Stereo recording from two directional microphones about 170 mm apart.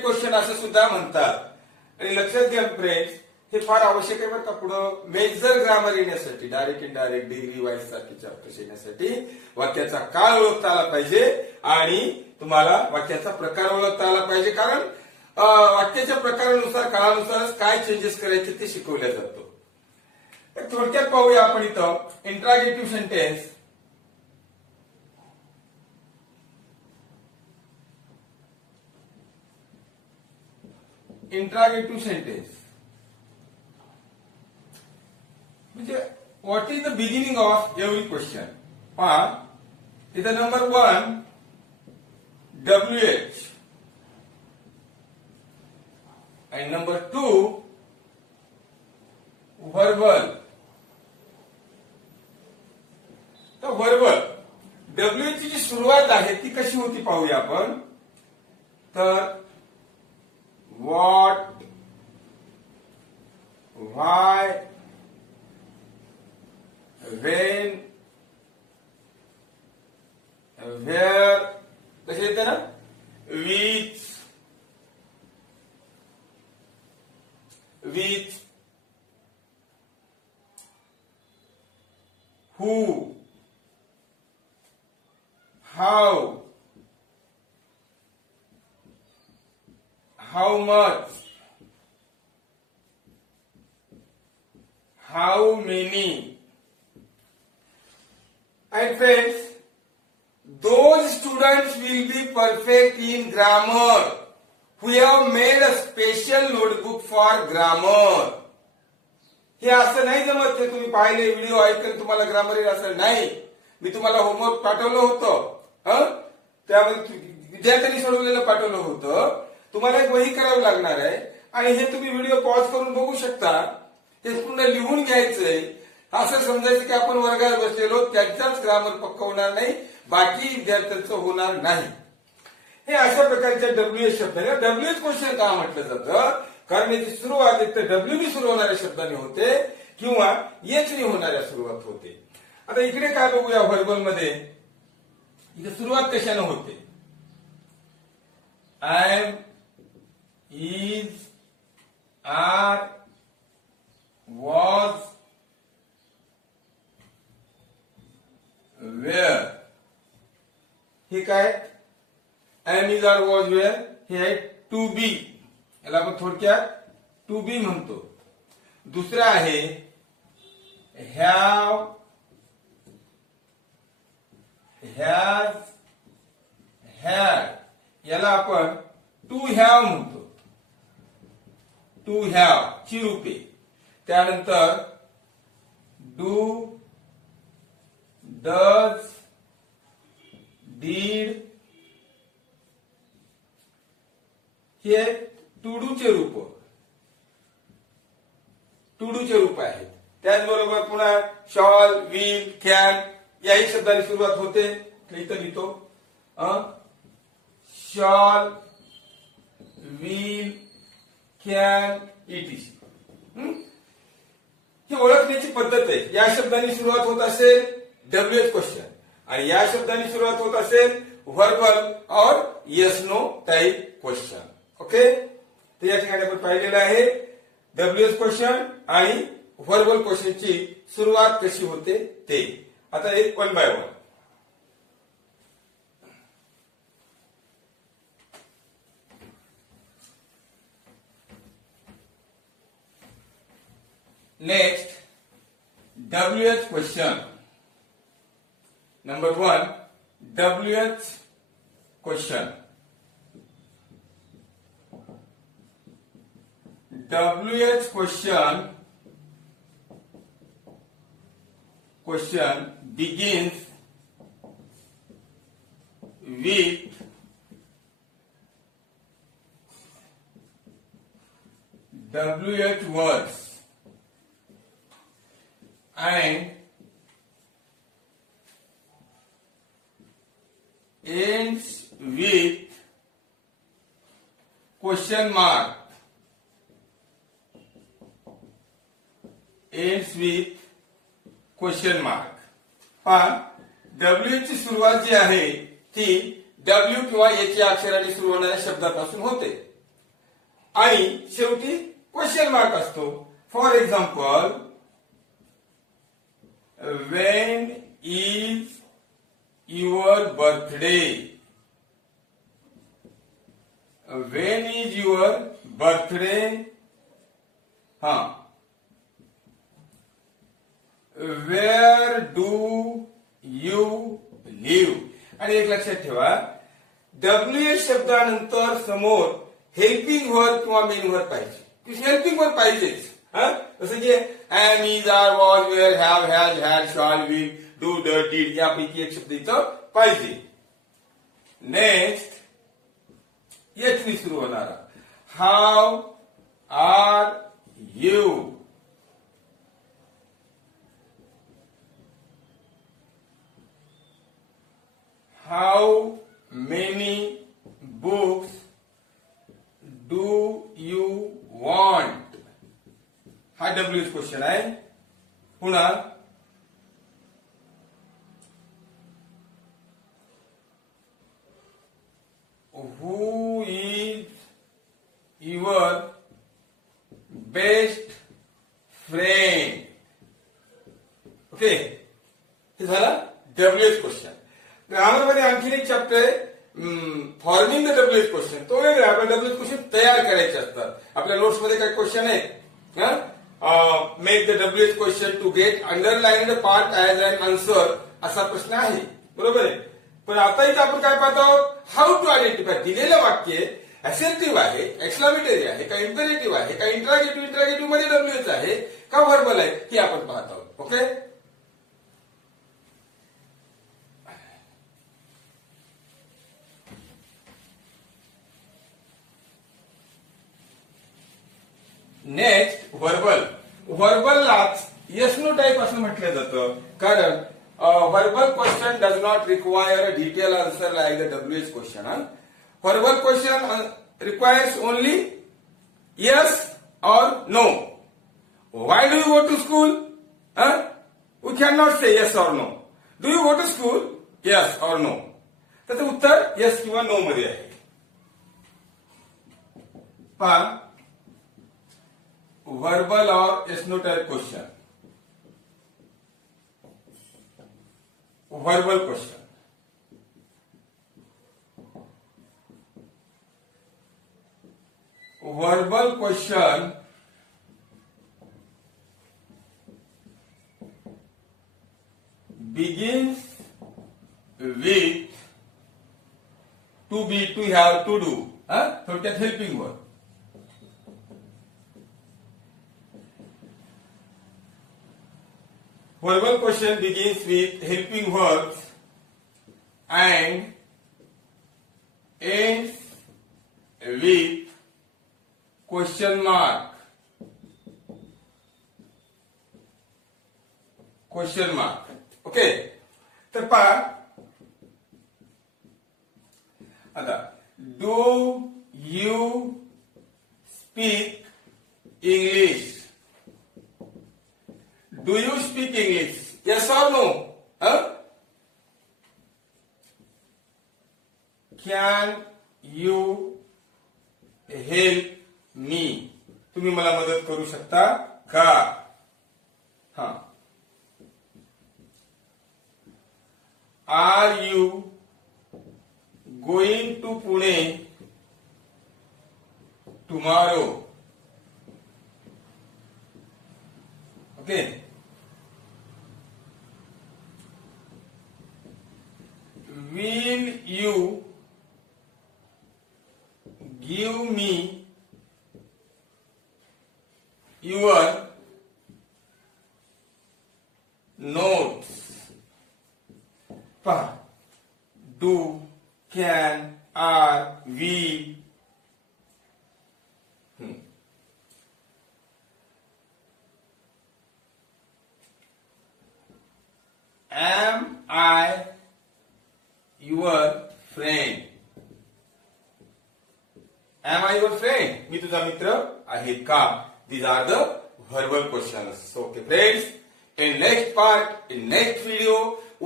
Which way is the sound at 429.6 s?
15° left (ahead or behind).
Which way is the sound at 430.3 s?
25° left (ahead or behind).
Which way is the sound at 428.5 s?
Centre (ahead or behind).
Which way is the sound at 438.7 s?
10° left (ahead or behind).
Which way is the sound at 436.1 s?
10° left (ahead or behind).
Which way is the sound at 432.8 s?
20° left (ahead or behind).